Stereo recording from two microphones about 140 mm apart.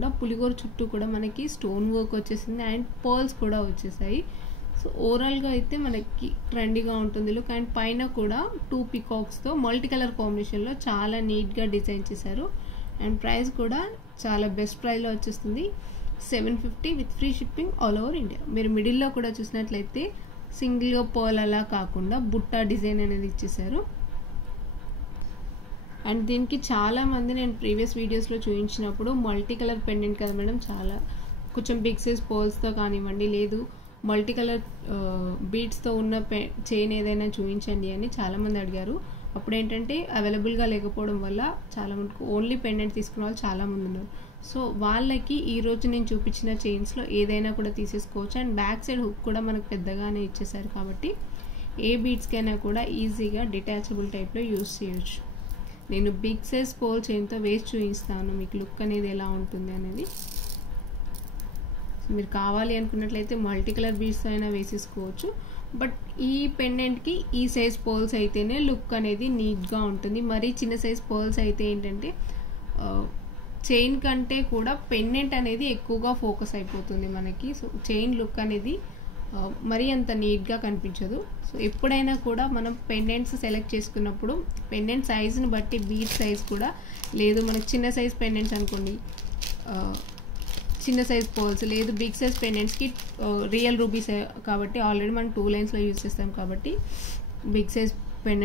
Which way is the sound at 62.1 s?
65° left (ahead or behind).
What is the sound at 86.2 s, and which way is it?
Speech, 80° left.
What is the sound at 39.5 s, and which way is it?
Speech, 55° left (ahead or behind).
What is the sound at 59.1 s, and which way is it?
A woman's voice, 55° left (ahead or behind).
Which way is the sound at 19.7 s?
65° left (ahead or behind).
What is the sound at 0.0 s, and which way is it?
A woman's voice, 50° left (ahead or behind).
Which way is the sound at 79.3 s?
65° left (ahead or behind).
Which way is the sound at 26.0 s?
40° left (ahead or behind).